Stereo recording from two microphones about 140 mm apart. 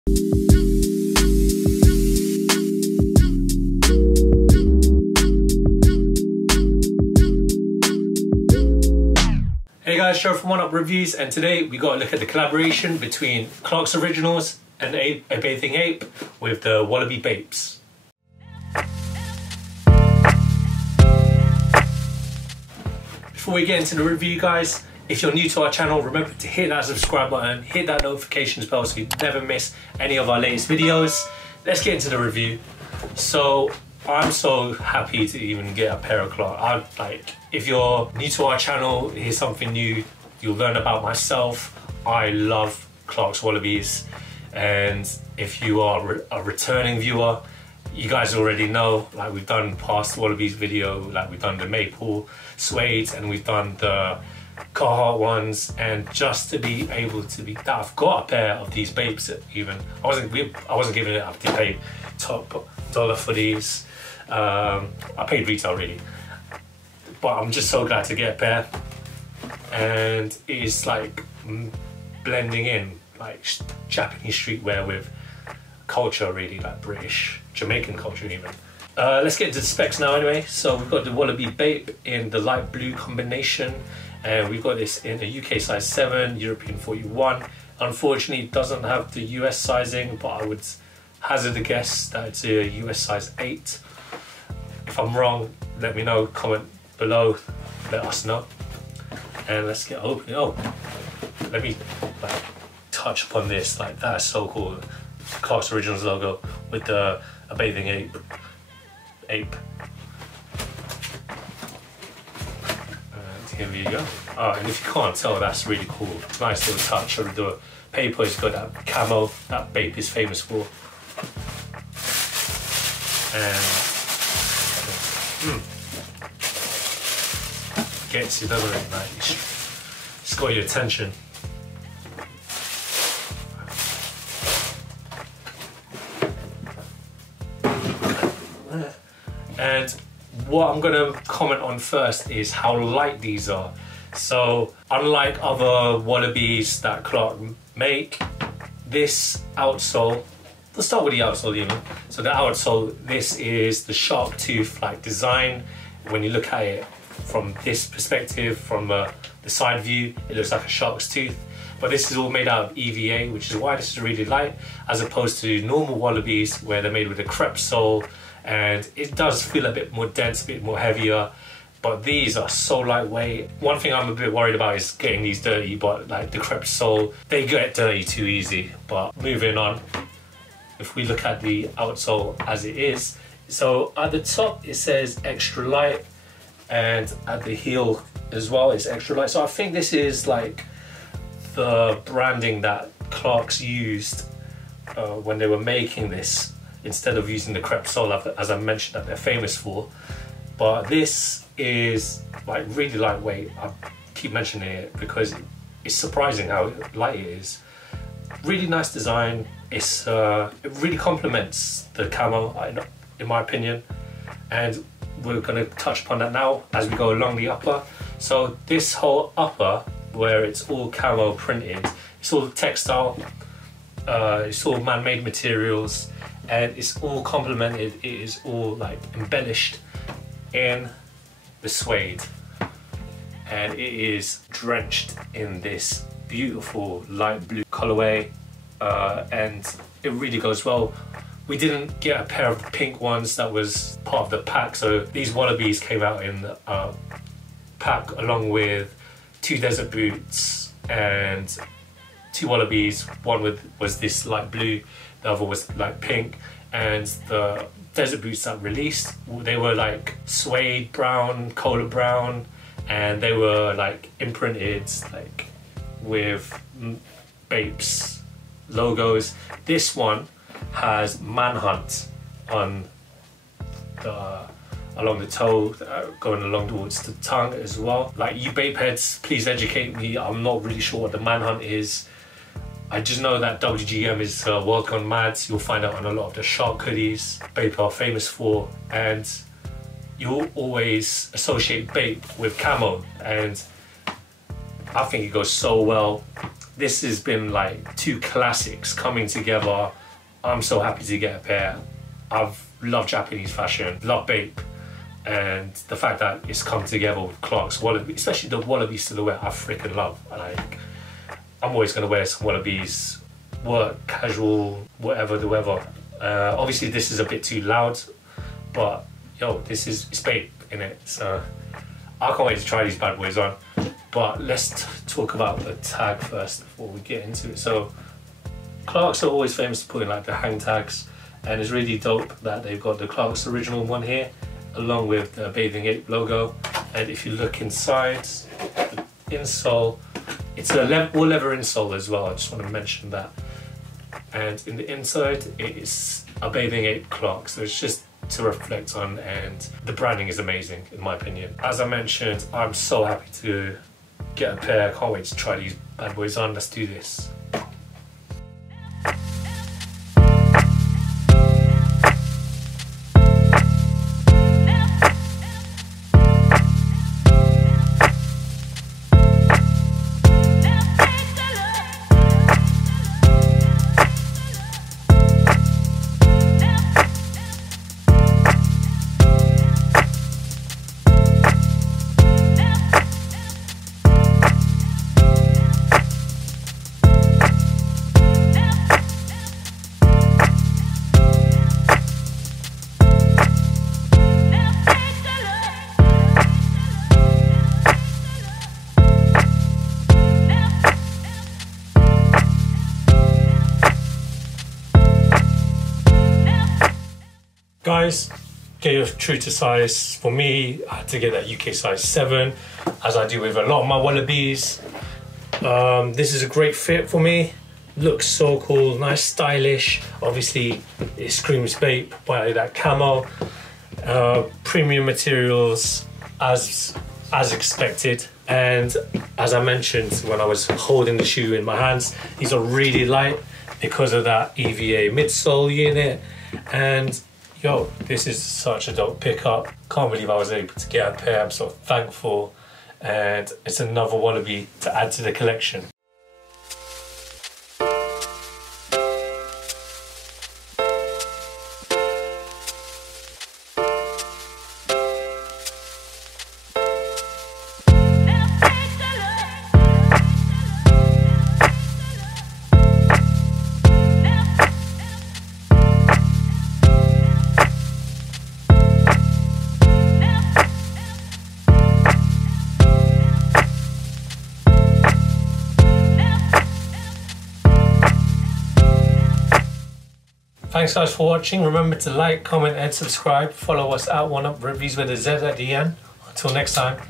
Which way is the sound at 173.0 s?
Centre (ahead or behind).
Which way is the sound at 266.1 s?
Centre (ahead or behind).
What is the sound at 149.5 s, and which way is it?
Speech, 15° left (ahead or behind).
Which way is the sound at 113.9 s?
5° left (ahead or behind).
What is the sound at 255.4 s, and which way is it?
Speech, 10° left (ahead or behind).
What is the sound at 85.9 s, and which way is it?
Speech, 10° left (ahead or behind).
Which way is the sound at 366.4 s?
Centre (ahead or behind).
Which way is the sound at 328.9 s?
Centre (ahead or behind).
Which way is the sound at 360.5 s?
Centre (ahead or behind).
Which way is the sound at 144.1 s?
Centre (ahead or behind).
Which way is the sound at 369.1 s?
25° right (ahead or behind).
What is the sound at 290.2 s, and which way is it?
Speech, centre (ahead or behind).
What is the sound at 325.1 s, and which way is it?
Speech, centre (ahead or behind).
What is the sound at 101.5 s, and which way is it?
Speech, centre (ahead or behind).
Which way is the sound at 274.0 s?
Centre (ahead or behind).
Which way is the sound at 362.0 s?
Centre (ahead or behind).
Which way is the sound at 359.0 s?
Centre (ahead or behind).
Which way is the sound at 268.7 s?
10° left (ahead or behind).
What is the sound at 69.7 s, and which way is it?
Speech, 5° left (ahead or behind).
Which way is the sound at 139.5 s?
5° left (ahead or behind).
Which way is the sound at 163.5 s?
5° left (ahead or behind).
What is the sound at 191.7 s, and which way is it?
Speech, centre (ahead or behind).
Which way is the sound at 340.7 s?
Centre (ahead or behind).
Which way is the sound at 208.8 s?
Centre (ahead or behind).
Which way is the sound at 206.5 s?
Centre (ahead or behind).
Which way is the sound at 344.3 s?
10° left (ahead or behind).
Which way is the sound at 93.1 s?
Centre (ahead or behind).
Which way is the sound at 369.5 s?
Centre (ahead or behind).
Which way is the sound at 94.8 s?
5° left (ahead or behind).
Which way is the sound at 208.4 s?
Centre (ahead or behind).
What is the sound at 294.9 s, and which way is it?
Speech, centre (ahead or behind).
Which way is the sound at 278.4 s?
10° left (ahead or behind).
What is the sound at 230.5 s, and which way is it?
Speech, 5° left (ahead or behind).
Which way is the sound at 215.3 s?
5° left (ahead or behind).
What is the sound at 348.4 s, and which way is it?
Speech, 5° left (ahead or behind).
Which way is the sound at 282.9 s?
5° left (ahead or behind).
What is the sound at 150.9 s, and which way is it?
Speech, 5° left (ahead or behind).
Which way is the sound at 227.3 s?
Centre (ahead or behind).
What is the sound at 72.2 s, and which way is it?
Speech, 10° left (ahead or behind).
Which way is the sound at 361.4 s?
25° right (ahead or behind).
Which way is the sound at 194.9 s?
Centre (ahead or behind).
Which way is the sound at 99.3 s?
5° left (ahead or behind).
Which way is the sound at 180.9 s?
5° left (ahead or behind).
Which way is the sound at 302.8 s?
5° left (ahead or behind).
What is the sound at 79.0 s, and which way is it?
Speech, centre (ahead or behind).